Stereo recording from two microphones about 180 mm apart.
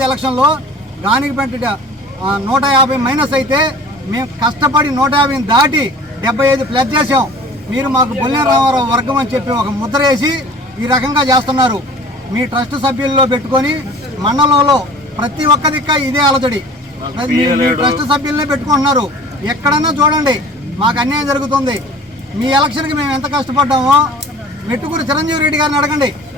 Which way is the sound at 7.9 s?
25° right (ahead or behind).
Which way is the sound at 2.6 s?
25° right (ahead or behind).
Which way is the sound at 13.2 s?
25° right (ahead or behind).